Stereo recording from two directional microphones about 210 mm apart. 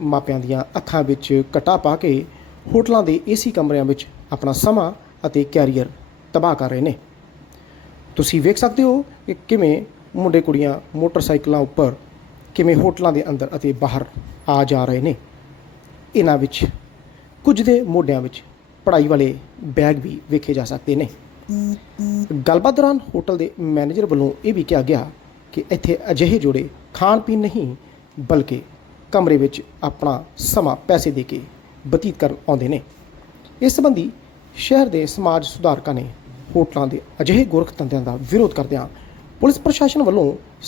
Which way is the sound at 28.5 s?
25° left (ahead or behind).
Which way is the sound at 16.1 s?
25° left (ahead or behind).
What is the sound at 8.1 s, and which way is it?
Speech, 25° left (ahead or behind).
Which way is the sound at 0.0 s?
20° left (ahead or behind).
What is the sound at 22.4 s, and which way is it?
A woman's voice, 25° left (ahead or behind).